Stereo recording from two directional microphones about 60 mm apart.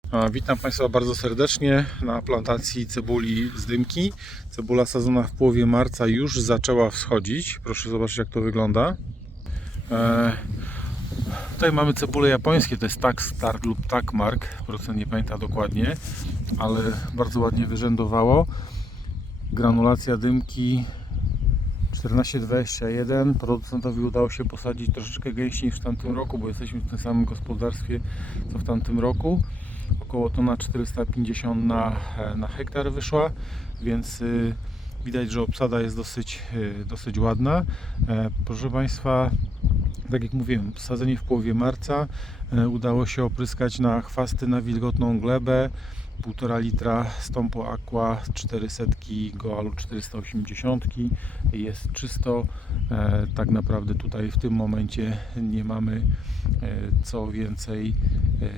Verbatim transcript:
Witam Państwa bardzo serdecznie na plantacji cebuli z dymki. Cebula sadzona w połowie marca już zaczęła wschodzić. Proszę zobaczyć, jak to wygląda. E, tutaj mamy cebule japońskie, to jest Takstar lub Takmark, procent nie pamiętam dokładnie, ale bardzo ładnie wyrzędowało. Granulacja dymki czternaście dwadzieścia jeden. Producentowi udało się posadzić troszeczkę gęściej niż w tamtym roku, bo jesteśmy w tym samym gospodarstwie co w tamtym roku. Około tona czterysta pięćdziesiąt na, na hektar wyszła, więc y, widać, że obsada jest dosyć, y, dosyć ładna. E, proszę Państwa, tak jak mówiłem, sadzenie w połowie marca, e, udało się opryskać na chwasty na wilgotną glebę półtora litra Stompo Aqua czterysta Goalu czterysta osiemdziesiąt. Jest czysto, e, tak naprawdę tutaj w tym momencie nie mamy e, co więcej e,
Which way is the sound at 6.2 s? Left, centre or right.
Centre.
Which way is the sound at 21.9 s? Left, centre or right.
Left.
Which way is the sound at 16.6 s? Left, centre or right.
Left.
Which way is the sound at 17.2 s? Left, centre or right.
Left.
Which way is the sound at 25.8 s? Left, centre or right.
Left.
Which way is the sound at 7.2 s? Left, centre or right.
Left.